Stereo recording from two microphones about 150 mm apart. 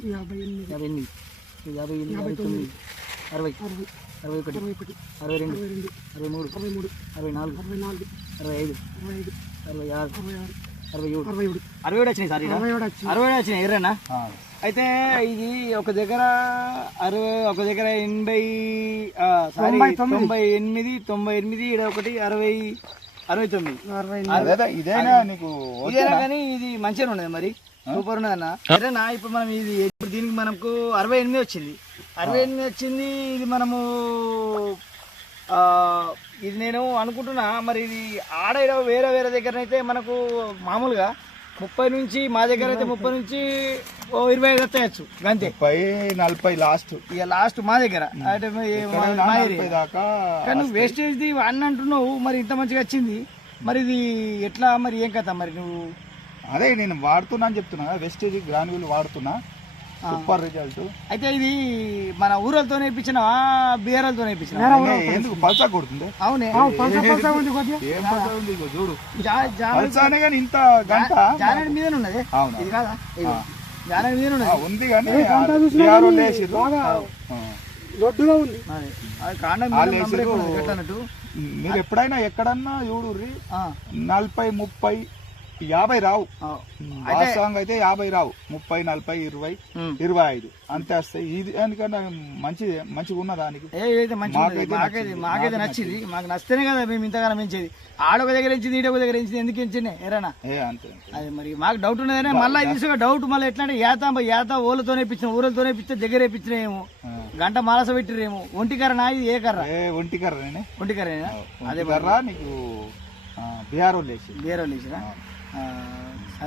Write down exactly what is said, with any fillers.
యాభై ఎనిమిది యాభై ఎనిమిది యాభై ఎనిమిది యాభై తొమ్మిది అరవై అరవై అరవై ఒకటి అరవై ఒకటి అరవై రెండు అరవై రెండు అరవై మూడు అరవై మూడు అరవై నాలుగు అరవై నాలుగు అరవై ఐదు అరవై ఐదు అరవై ఆరు అరవై ఆరు అరవై ఏడు అరవై ఏడు అరవై ఏడు వచ్చినాయి సార్ అరవై ఏడు వచ్చినాయి అరవై ఏడు వచ్చినాయి ఎర్రనా అయితే ఇది ఒక దగ్గర అరవై ఒక దగ్గర ఎనభై సారీ తొంభై ఎనిమిది తొంభై ఎనిమిది ఇక్కడ ఒకటి అరవై అరవై తొమ్మిది ఇదేనా నీకు ఇదేనా కానీ ఇది మంచిగా ఉన్నది మరి సూపర్ ఉన్నది అన్న ఎర్రనా ఇప్పుడు మనం ఇది ఇప్పుడు దీనికి మనకు అరవై ఎనిమిది వచ్చింది అరవై ఎనిమిది వచ్చింది ఇది మనము ఇది నేను అనుకుంటున్నా మరి ఇది ఆడ వేరే వేరే దగ్గర అయితే మనకు మామూలుగా ముప్పై నుంచి మా దగ్గర అయితే ముప్పై నుంచి ఓ ఇరవై ఐదు వచ్చేయచ్చు అంతే ముప్పై నలభై లాస్ట్ ఇక లాస్ట్ మా దగ్గర అంటే మా ఏరియా కానీ వేస్టేజ్ అన్న అంటున్నావు మరి ఇంత మంచిగా వచ్చింది మరి ఇది ఎట్లా మరి ఏం కథ మరి నువ్వు అదే నేను వాడుతున్నా అని చెప్తున్నా వేస్టేజ్ గ్రాన్యూల్ వాడుతున్నా సూపర్ రిజల్ట్ అయితే ఇది మన ఊరలతో నేర్పించినవా బీఆర్ఎల్తో నేర్పించిన పల్సా కొడుతుంది అవునే చూడు కానీ ఇంత గంట జానెడ్ మీద ఉన్నది ఇది కాదా జానెడ్ మీద ఉన్నది ఉంది కానీ దొడ్డుగా ఉంది కాండన్నట్టు మీరు ఎప్పుడైనా ఎక్కడన్నా చూడుర్రి నలభై ముప్పై యాభై రావు వాస్తవంగా అయితే యాభై రావు ముప్పై నలభై ఇరవై ఇరవై ఐదు అంతే వస్తాయి ఇది ఎందుకన్నా మంచి మంచిగా ఉన్న దానికి మాకైతే నచ్చింది మాకు నచ్చితేనే కదా మేము ఇంతగానో పెంచేది ఆడొక దగ్గర ఇచ్చింది ఈడొక దగ్గర ఇచ్చింది ఎందుకు ఇచ్చింది ఎరేనా అంతే అది మరి మాకు డౌట్ ఉన్నదనే మళ్ళీ తీసుకు డౌట్ మళ్ళీ ఎట్లా అంటే ఏత ఏత ఓళ్ళతో నేర్పించిన ఊరలతో నేర్పిస్తే దగ్గర వేయించినేమో గంట మాలస పెట్టిరేమో ఒంటి కర్ర ఇది ఏ కర్ర ఒంటి కర్ర ఒంటి కర్ర అదే కర్ర నీకు బీఆర్ఓ లేచి బీఆర్ఓ లేచిరా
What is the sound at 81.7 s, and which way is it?
Speech, 50° left (ahead or behind).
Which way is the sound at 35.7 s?
Centre (ahead or behind).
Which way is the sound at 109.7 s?
50° left (ahead or behind).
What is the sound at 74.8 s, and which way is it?
Speech, 50° left (ahead or behind).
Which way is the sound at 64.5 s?
10° left (ahead or behind).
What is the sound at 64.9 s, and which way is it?
Speech, 55° left (ahead or behind).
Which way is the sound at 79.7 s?
45° left (ahead or behind).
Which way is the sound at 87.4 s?
50° left (ahead or behind).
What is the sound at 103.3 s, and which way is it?
Speech, 5° left (ahead or behind).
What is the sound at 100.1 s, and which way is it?
Speech, 30° left (ahead or behind).